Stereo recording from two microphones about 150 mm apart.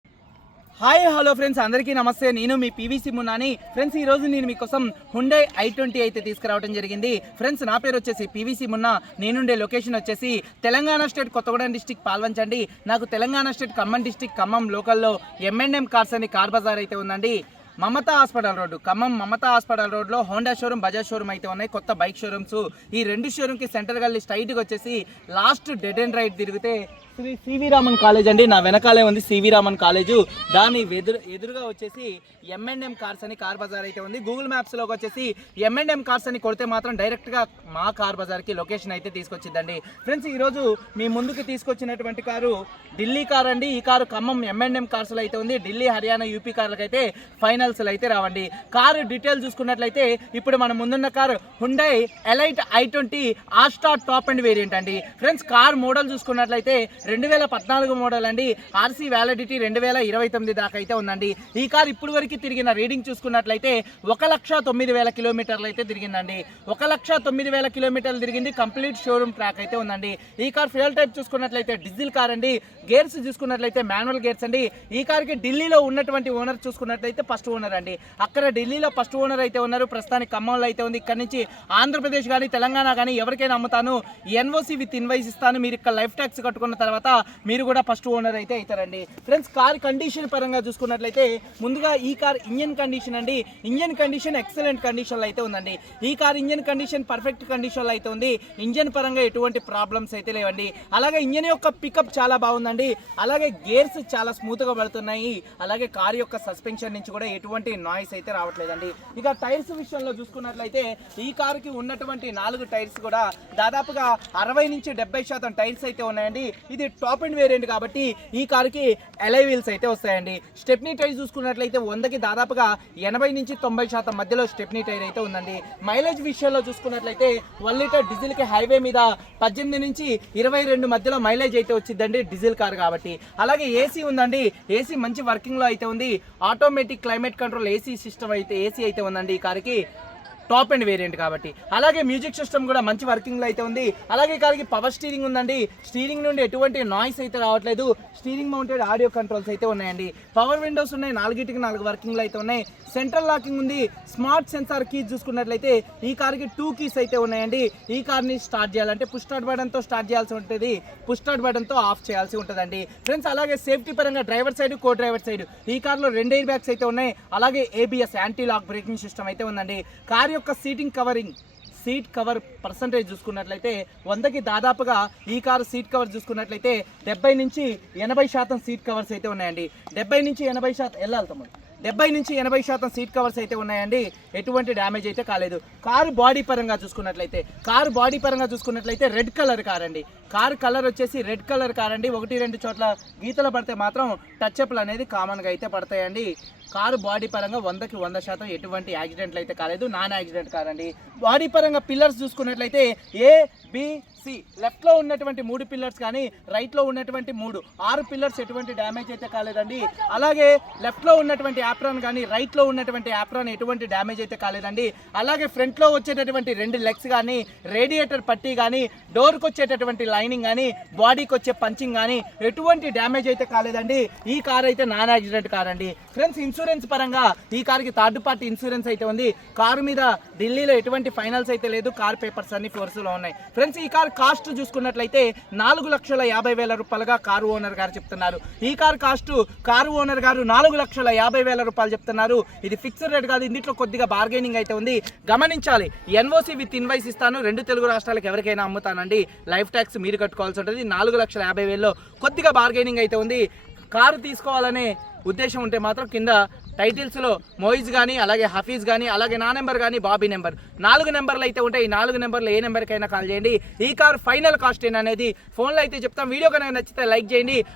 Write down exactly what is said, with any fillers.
Hi hello friends, అందరికీ నమస్తే. నేను మీ పీవీసీ మున్నాని. ఫ్రెండ్స్, ఈరోజు నేను మీకోసం హుండై ఐ ట్వంటీ అయితే తీసుకురావడం జరిగింది. ఫ్రెండ్స్, నా పేరు వచ్చేసి పీవీసీ మున్నా. నేనుండే లొకేషన్ వచ్చేసి తెలంగాణ స్టేట్ కొత్తగూడెం డిస్టిక్ పాల్వంచండి. నాకు తెలంగాణ స్టేట్ ఖమ్మం డిస్టిక్ ఖమ్మం లోకల్లో ఎం అండ్ ఎం కార్స్ అని కార్ బజార్ అయితే ఉందండి. Mamata hospital road, Khammam Mamata hospital రోడ్లో హోండా షోరూమ్, బజాజ్ షోరూమ్ అయితే ఉన్నాయి, కొత్త బైక్ షోరూమ్స్. ఈ రెండు షోరూమ్కి సెంటర్ గల్లీ స్ట్రైట్గా వచ్చేసి లాస్ట్ డెడ్ అండ్ రైట్ తిరిగితే శ్రీ సివి రామన్ కాలేజ్ అండి. నా వెనకాలే ఉంది సివి రామన్ కాలేజు. దాని ఎదురు ఎదురుగా వచ్చేసి ఎం అండ్ ఎం కార్స్ అని కార్ బజార్ అయితే ఉంది. గూగుల్ మ్యాప్స్లోకి వచ్చేసి ఎం అండ్ ఎం కార్స్ అని కొడితే మాత్రం డైరెక్ట్గా మా కార్ బజార్కి లొకేషన్ అయితే తీసుకొచ్చిందండి. ఫ్రెండ్స్, ఈరోజు మీ ముందుకు తీసుకొచ్చినటువంటి కారు ఢిల్లీ కార్ అండి. ఈ car Khammam M and M కార్స్లో అయితే ఉంది. ఢిల్లీ, హర్యానా, యూపీ కార్లకు అయితే ఫైనల్స్లో అయితే రావండి. కారు డీటెయిల్ చూసుకున్నట్లయితే ఇప్పుడు మన ముందున్న car Hyundai elite I twenty Asta top and variant అండి. ఫ్రెండ్స్, కార్ మోడల్ చూసుకున్నట్లయితే రెండు వేల పద్నాలుగు మోడల్ అండి. ఆర్సీ వ్యాలిడిటీ రెండు వేల ఇరవై తొమ్మిది దాకా అయితే ఉందండి. ఈ కార్ ఇప్పుడు వరకు తిరిగిన రీడింగ్ చూసుకున్నట్లయితే ఒక లక్ష తొమ్మిది వేల కిలోమీటర్లు అయితే తిరిగిందండి. ఒక లక్ష తొమ్మిది వేల కిలోమీటర్లు తిరిగింది. కంప్లీట్ షోరూమ్ ట్రాక్ అయితే ఉందండి. ఈ కార్ ఫ్యూయల్ టైప్ చూసుకున్నట్లయితే డీజిల్ కార్ అండి. గేర్స్ చూసుకున్నట్లయితే మాన్యువల్ గేర్స్ అండి. ఈ కార్కి ఢిల్లీలో ఉన్నటువంటి ఓనర్ చూసుకున్నట్లయితే ఫస్ట్ ఓనర్ అండి. అక్కడ ఢిల్లీలో ఫస్ట్ ఓనర్ అయితే ఉన్నారు. ప్రస్తుతానికి ఖమ్మంలో అయితే ఉంది. ఇక్కడ నుంచి ఆంధ్రప్రదేశ్ కానీ తెలంగాణ కానీ ఎవరికైనా అమ్ముతాను, ఎన్ఓసి విత్ ఇన్వాయిస్ ఇస్తాను. మీరు ఇక్కడ లైఫ్ ట్యాక్స్ కట్టుకున్న తర్వాత మీరు కూడా ఫస్ట్ ఓనర్ అయితే అవుతారండి. ఫ్రెండ్స్, కార్ కండిషన్ పరంగా చూసుకున్నట్లయితే ముందుగా ఈ కార్ ఇంజన్ కండిషన్ అండి. ఇంజన్ కండిషన్ ఎక్సలెంట్ కండిషన్లో అయితే ఉందండి. ఈ కార్ ఇంజన్ కండిషన్ పర్ఫెక్ట్ కండిషన్లో అయితే ఉంది. ఇంజన్ పరంగా ఎటువంటి ప్రాబ్లమ్స్ అయితే లేవండి. అలాగే ఇంజన్ యొక్క పికప్ చాలా బాగుందండి. అలాగే గేర్స్ చాలా స్మూత్గా పడుతున్నాయి. అలాగే కార్ యొక్క సస్పెన్షన్ నుంచి కూడా ఎటువంటి నాయిస్ అయితే రావట్లేదండి. ఇక టైర్స్ విషయంలో చూసుకున్నట్లయితే ఈ కారుకి ఉన్నటువంటి నాలుగు టైర్స్ కూడా దాదాపుగా అరవై నుంచి డెబ్బై శాతం టైర్స్ అయితే ఉన్నాయండి. ఇది టాప్ అండ్ వేరియంట్ కాబట్టి ఈ కారుకి ఎలై వీల్స్ అయితే వస్తాయండి. స్టెప్నీ టైర్ చూసుకున్నట్లయితే వందకి దాదాపుగా ఎనభై నుంచి తొంభై శాతం మధ్యలో స్టెప్నీ టైర్ అయితే ఉందండి. మైలేజ్ విషయంలో చూసుకున్నట్లయితే వన్ లీటర్ డీజిల్కి హైవే మీద పద్దెనిమిది నుంచి ఇరవై రెండు మధ్యలో మైలేజ్ అయితే వచ్చిందండి డీజిల్ కార్ కాబట్టి. అలాగే ఏసీ ఉందండి. ఏసీ మంచి వర్కింగ్లో అయితే ఉంది. Automatic climate control AC system అయితే ఏసీ అయితే ఉందండి ఈ కారుకి, టాప్ అండ్ వేరియంట్ కాబట్టి. అలాగే మ్యూజిక్ సిస్టమ్ కూడా మంచి వర్కింగ్లో అయితే ఉంది. అలాగే కార్కి పవర్ స్టీరింగ్ ఉందండి. స్టీరింగ్ నుండి ఎటువంటి నాయిస్ అయితే రావట్లేదు. స్టీరింగ్ మౌంటెడ్ ఆడియో కంట్రోల్స్ అయితే ఉన్నాయండి. పవర్ విండోస్ ఉన్నాయి. నాలుగిటికి నాలుగు వర్కింగ్లో అయితే ఉన్నాయి. సెంట్రల్ లాకింగ్ ఉంది. స్మార్ట్ సెన్సార్ కీస్ చూసుకున్నట్లయితే ఈ కార్కి టూ కీస్ అయితే ఉన్నాయండి. ఈ కార్ని స్టార్ట్ చేయాలంటే పుష్ స్టార్ట్ బటన్తో స్టార్ట్ చేయాల్సి ఉంటుంది, పుష్ స్టార్ట్ బటన్తో ఆఫ్ చేయాల్సి ఉంటుందండి. ఫ్రెండ్స్, అలాగే సేఫ్టీ పరంగా డ్రైవర్ సైడ్, కో డ్రైవర్ సైడ్ ఈ కార్లో రెండు ఎయిర్ బ్యాగ్స్ అయితే ఉన్నాయి. అలాగే ABS anti lock braking system అయితే ఉందండి. కార్ యొక్క seating covering seat cover percentage చూసుకున్నట్లయితే వందకి దాదాపుగా ఈ కారు సీట్ కవర్ చూసుకున్నట్లయితే డెబ్బై నుంచి ఎనభై శాతం సీట్ కవర్స్ అయితే ఉన్నాయండి. డెబ్బై నుంచి ఎనభై శాతం వెళ్ళాలి తమ్ముడు డెబ్బై నుంచి ఎనభై శాతం సీట్ కవర్స్ అయితే ఉన్నాయండి. ఎటువంటి డ్యామేజ్ అయితే కాలేదు. కారు బాడీ పరంగా చూసుకున్నట్లయితే కారు బాడీ పరంగా చూసుకున్నట్లయితే రెడ్ కలర్ కార్ అండి. కారు కలర్ వచ్చేసి రెడ్ కలర్ కార్ అండి. ఒకటి రెండు చోట్ల గీతలు పడితే మాత్రం టచ్అప్లు అనేది కామన్గా అయితే పడతాయండి. కారు బాడీ పరంగా వందకి వంద శాతం ఎటువంటి యాక్సిడెంట్లు అయితే కాలేదు. నాన్ యాక్సిడెంట్ కార్ అండి. బాడీ పరంగా పిల్లర్స్ చూసుకున్నట్లయితే ఏ బి సి లెఫ్ట్లో ఉన్నటువంటి మూడు పిల్లర్స్ కానీ రైట్లో ఉన్నటువంటి మూడు ఆరు పిల్లర్స్ ఎటువంటి డ్యామేజ్ అయితే కాలేదండి. అలాగే లెఫ్ట్లో ఉన్నటువంటి యాప్రాన్ కానీ రైట్లో ఉన్నటువంటి యాప్రాన్ ఎటువంటి డ్యామేజ్ అయితే కాలేదండి. అలాగే ఫ్రంట్లో వచ్చేటటువంటి రెండు లెగ్స్ కానీ రేడియేటర్ పట్టీ కానీ డోర్కి వచ్చేటటువంటి లైనింగ్ కానీ బాడీకి వచ్చే పంచింగ్ కానీ ఎటువంటి డ్యామేజ్ అయితే కాలేదండి. ఈ కార్ అయితే నాన్ యాక్సిడెంట్ కార్ అండి. ఫ్రెండ్స్, ఇన్సూరెన్స్ పరంగా ఈ కార్కి థర్డ్ పార్టీ ఇన్సూరెన్స్ అయితే ఉంది. కారు మీద ఢిల్లీలో ఎటువంటి ఫైనల్స్ అయితే లేదు. కార్ పేపర్స్ అన్ని ఫోర్స్లో ఉన్నాయి. ఫ్రెండ్స్, ఈ కార్ కాస్ట్ చూసుకున్నట్లయితే నాలుగు లక్షల యాభై వేల రూపాయలుగా కారు ఓనర్ గారు చెప్తున్నారు. ఈ కార్ కాస్ట్ కారు ఓనర్ గారు నాలుగు లక్షల యాభై వేల రూపాయలు చెప్తున్నారు. ఇది ఫిక్స్డ్ రేట్ కాదు. ఇందులో కొద్దిగా బార్గెనింగ్ అయితే ఉంది. గమనించాలి. ఎన్ఓసి విత్ ఇన్వాయిస్ ఇస్తాను. రెండు తెలుగు రాష్ట్రాలకు ఎవరికైనా అమ్ముతానండి. లైఫ్ ట్యాక్స్ మీరు కట్టుకోవాల్సి ఉంటుంది. నాలుగు లక్షల యాభై వేలలో కొద్దిగా బార్గెనింగ్ అయితే ఉంది. కారు తీసుకోవాలనే ఉద్దేశం ఉంటే మాత్రం కింద టైటిల్స్లో మోయిజ్ కానీ అలాగే హఫీజ్ కానీ అలాగే నా నెంబర్ కానీ బాబీ నెంబర్ నాలుగు నెంబర్లు అయితే ఉంటాయి. ఈ నాలుగు నెంబర్లు ఏ నెంబర్కైనా కాల్ చేయండి. ఈ కార్ ఫైనల్ కాస్ట్ ఏంటనేది ఫోన్లో అయితే చెప్తాం. వీడియో కనుక నచ్చితే లైక్ చేయండి.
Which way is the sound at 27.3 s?
35° left (ahead or behind).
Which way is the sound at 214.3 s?
Centre (ahead or behind).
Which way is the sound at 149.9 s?
10° left (ahead or behind).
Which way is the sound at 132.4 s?
15° left (ahead or behind).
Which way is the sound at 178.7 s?
10° left (ahead or behind).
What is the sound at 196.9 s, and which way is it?
Speech, 5° left (ahead or behind).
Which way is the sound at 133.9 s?
Centre (ahead or behind).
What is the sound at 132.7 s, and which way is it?
Speech, centre (ahead or behind).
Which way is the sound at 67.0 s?
10° left (ahead or behind).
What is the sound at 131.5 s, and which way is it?
Speech, 5° left (ahead or behind).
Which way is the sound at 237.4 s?
Centre (ahead or behind).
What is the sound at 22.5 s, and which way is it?
Speech, 15° left (ahead or behind).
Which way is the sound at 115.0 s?
30° left (ahead or behind).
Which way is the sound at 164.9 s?
5° left (ahead or behind).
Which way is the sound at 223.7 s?
20° left (ahead or behind).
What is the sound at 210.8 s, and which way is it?
A man's voice, 5° left (ahead or behind).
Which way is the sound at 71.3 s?
10° left (ahead or behind).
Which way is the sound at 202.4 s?
5° left (ahead or behind).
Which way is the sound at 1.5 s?
10° left (ahead or behind).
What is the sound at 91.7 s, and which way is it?
Speech, 45° left (ahead or behind).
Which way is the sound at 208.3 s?
Centre (ahead or behind).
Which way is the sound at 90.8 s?
30° left (ahead or behind).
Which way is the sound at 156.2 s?
20° left (ahead or behind).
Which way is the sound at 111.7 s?
25° left (ahead or behind).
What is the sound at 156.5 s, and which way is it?
Speech, 10° left (ahead or behind).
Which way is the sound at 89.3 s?
25° left (ahead or behind).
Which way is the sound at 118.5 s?
35° left (ahead or behind).